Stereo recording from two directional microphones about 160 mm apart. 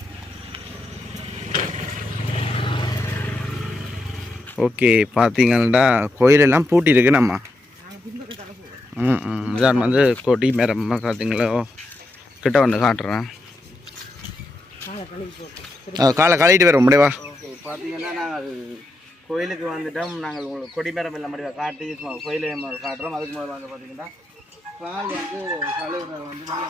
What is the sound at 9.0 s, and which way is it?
Speech, 10° right (ahead or behind).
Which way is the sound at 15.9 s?
25° right (ahead or behind).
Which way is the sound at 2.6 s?
30° left (ahead or behind).